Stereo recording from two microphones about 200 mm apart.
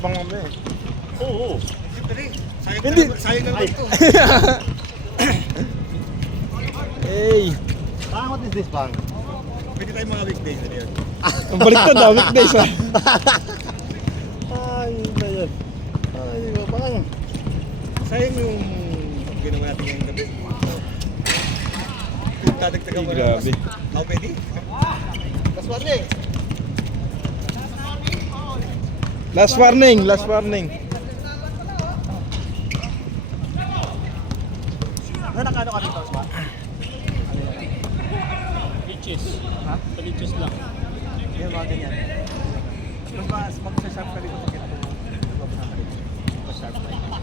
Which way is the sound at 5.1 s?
50° right (ahead or behind).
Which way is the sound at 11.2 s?
20° left (ahead or behind).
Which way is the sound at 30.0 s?
15° right (ahead or behind).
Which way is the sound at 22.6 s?
50° right (ahead or behind).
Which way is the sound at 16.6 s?
15° left (ahead or behind).